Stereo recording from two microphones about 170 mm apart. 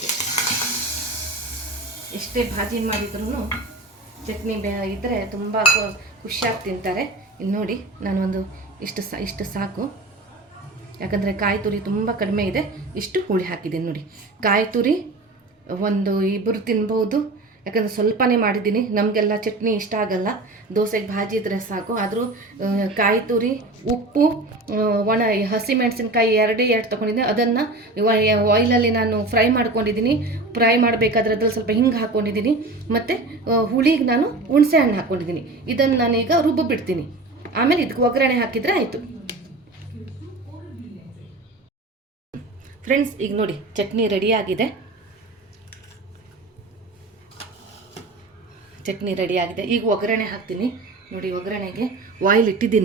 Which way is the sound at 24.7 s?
60° right (ahead or behind).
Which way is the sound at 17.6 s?
60° right (ahead or behind).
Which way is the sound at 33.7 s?
70° right (ahead or behind).